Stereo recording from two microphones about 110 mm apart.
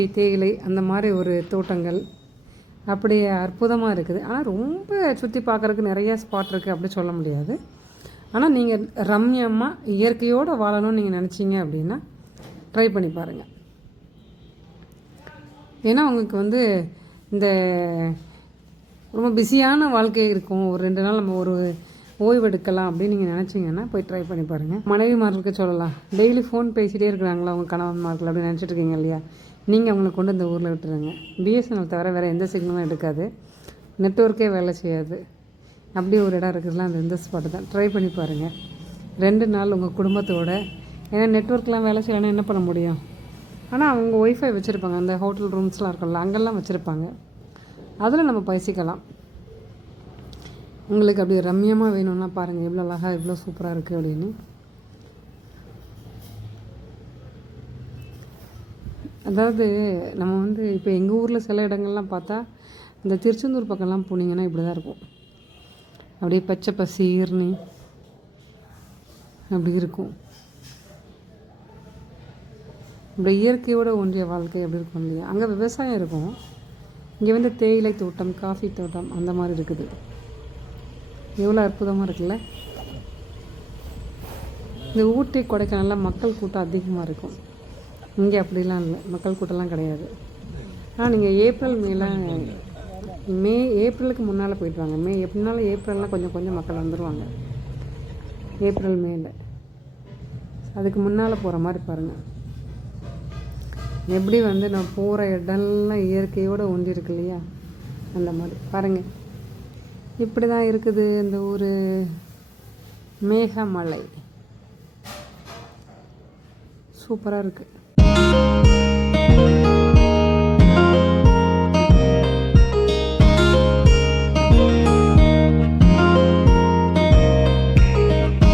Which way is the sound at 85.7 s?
45° right (ahead or behind).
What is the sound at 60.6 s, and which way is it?
Speech, 35° right (ahead or behind).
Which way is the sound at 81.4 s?
35° right (ahead or behind).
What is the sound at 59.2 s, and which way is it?
Speech, 40° right (ahead or behind).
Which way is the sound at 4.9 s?
30° right (ahead or behind).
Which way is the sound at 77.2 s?
40° right (ahead or behind).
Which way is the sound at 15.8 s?
35° right (ahead or behind).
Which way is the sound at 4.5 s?
20° right (ahead or behind).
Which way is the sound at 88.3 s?
40° right (ahead or behind).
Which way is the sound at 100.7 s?
30° right (ahead or behind).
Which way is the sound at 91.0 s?
30° right (ahead or behind).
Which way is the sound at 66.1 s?
45° right (ahead or behind).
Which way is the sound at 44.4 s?
35° right (ahead or behind).